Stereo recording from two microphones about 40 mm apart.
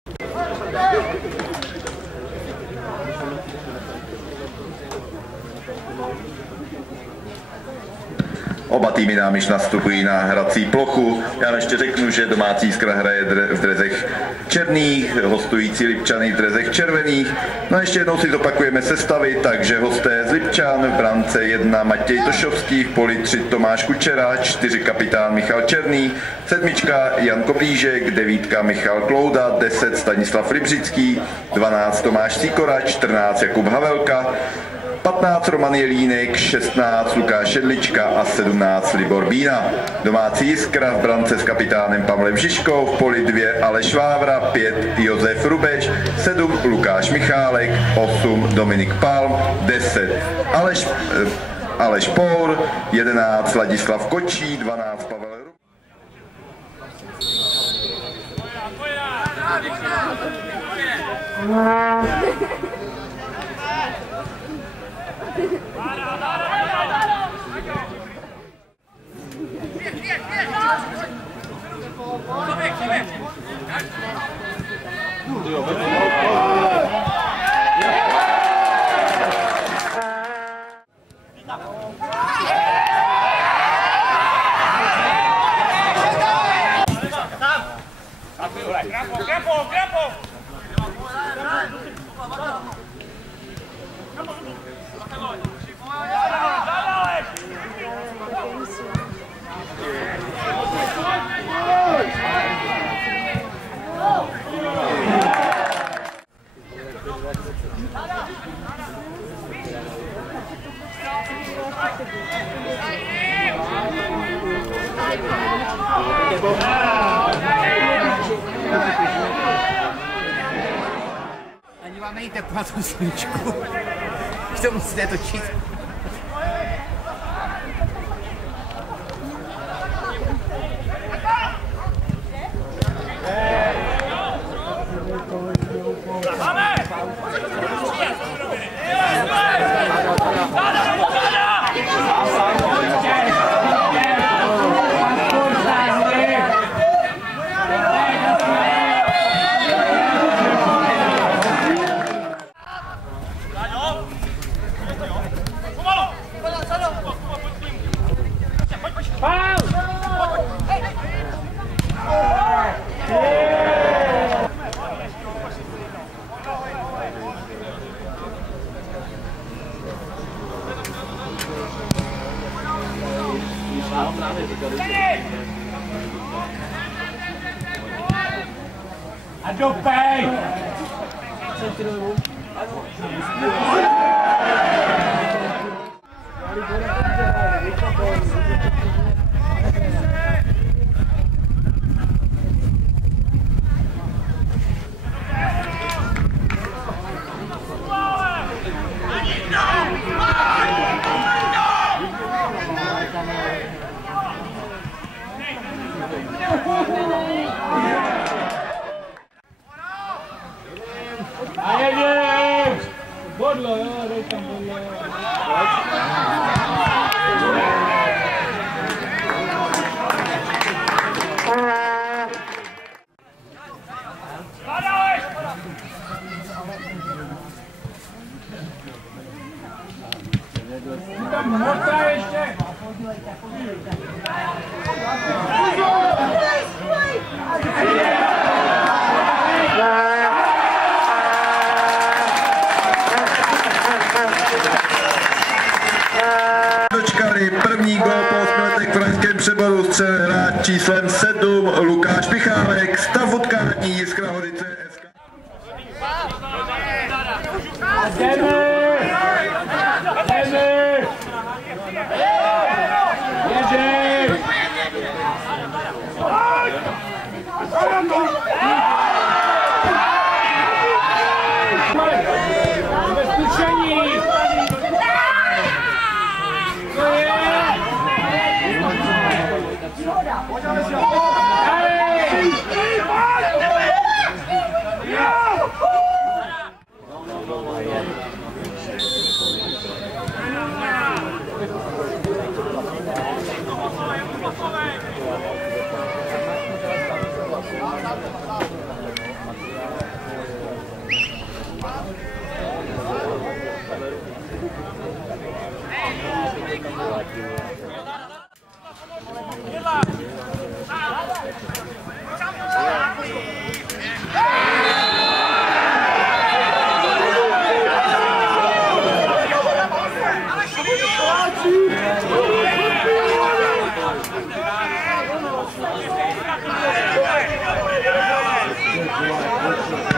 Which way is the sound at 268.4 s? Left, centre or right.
Centre.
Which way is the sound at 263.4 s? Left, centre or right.
Centre.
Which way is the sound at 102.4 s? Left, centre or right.
Centre.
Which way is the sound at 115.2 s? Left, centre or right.
Centre.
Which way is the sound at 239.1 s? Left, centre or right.
Centre.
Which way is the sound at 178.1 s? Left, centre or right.
Centre.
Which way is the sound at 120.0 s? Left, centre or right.
Centre.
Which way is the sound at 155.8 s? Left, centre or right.
Centre.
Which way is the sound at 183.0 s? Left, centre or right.
Centre.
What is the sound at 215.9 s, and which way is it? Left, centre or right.
Speech, centre.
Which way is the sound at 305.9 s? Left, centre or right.
Centre.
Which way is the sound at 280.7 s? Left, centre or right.
Centre.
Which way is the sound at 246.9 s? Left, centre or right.
Centre.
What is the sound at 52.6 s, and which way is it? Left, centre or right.
A man's voice, centre.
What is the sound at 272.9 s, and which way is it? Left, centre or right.
Chatter, right.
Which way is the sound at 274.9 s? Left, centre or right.
Centre.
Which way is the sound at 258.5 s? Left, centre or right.
Right.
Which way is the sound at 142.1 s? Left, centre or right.
Centre.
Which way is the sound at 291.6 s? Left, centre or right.
Right.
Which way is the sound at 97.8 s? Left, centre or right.
Centre.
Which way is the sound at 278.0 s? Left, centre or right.
Centre.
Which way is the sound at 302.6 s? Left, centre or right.
Centre.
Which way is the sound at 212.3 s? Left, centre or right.
Right.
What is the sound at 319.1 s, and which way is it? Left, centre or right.
Chatter, centre.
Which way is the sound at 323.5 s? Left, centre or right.
Right.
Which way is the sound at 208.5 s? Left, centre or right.
Centre.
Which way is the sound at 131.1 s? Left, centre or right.
Centre.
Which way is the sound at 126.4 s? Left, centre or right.
Centre.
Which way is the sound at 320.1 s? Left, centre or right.
Centre.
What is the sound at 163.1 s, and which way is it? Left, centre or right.
Sheep, right.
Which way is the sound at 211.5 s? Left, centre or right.
Right.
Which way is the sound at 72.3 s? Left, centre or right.
Centre.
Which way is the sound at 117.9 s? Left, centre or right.
Centre.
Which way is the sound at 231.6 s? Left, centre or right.
Centre.